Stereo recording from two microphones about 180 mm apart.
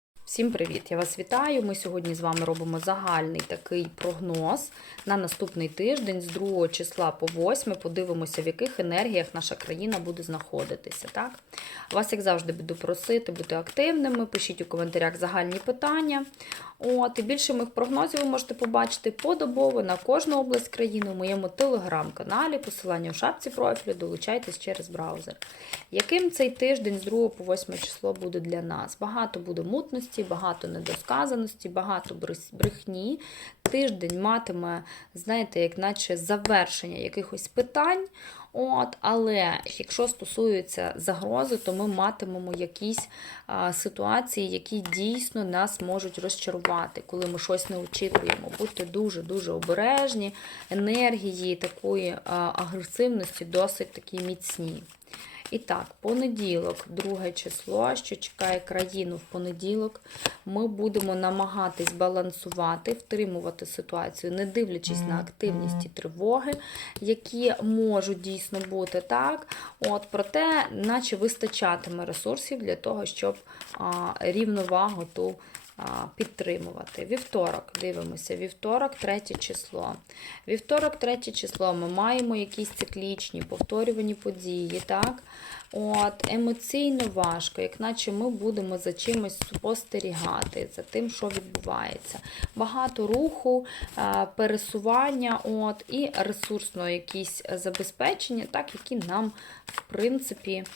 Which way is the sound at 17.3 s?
20° right (ahead or behind).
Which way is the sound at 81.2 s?
25° right (ahead or behind).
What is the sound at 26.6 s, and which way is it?
Speech, 20° right (ahead or behind).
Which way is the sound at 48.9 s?
25° right (ahead or behind).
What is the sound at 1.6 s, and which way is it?
Speech, 25° right (ahead or behind).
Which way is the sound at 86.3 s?
25° right (ahead or behind).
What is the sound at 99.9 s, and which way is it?
Speech, 25° right (ahead or behind).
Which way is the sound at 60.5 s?
25° right (ahead or behind).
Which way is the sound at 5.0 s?
25° right (ahead or behind).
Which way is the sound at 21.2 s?
25° right (ahead or behind).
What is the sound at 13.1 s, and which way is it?
Speech, 55° left (ahead or behind).